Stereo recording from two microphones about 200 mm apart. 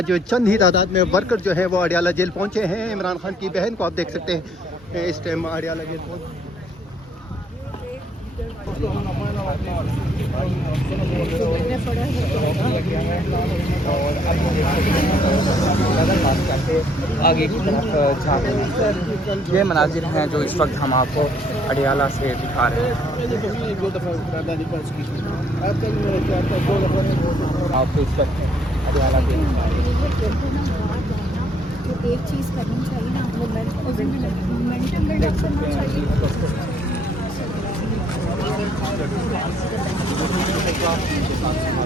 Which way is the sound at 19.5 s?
Centre (ahead or behind).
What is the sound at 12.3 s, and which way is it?
Speech, 45° left (ahead or behind).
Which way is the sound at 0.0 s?
Centre (ahead or behind).